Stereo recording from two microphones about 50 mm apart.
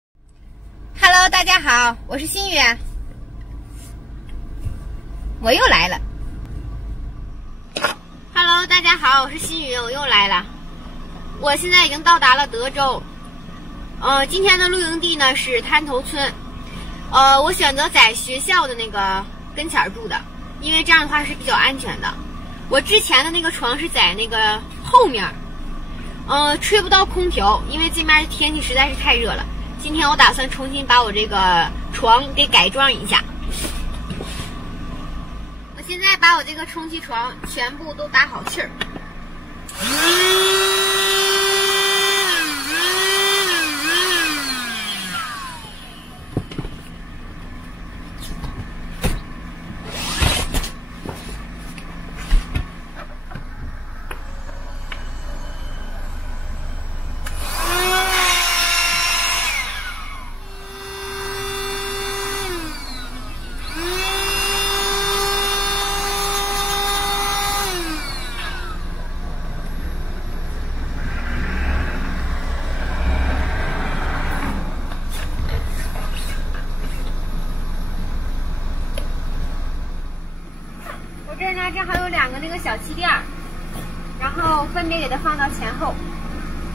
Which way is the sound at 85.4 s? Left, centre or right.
Left.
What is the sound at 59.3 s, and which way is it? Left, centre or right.
Tools, left.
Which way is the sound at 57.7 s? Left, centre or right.
Centre.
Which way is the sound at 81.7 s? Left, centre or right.
Left.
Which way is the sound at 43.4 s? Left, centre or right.
Centre.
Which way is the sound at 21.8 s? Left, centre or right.
Left.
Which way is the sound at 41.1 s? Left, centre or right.
Centre.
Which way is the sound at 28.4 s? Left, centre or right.
Left.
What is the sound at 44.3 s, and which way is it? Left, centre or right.
Chainsaw, centre.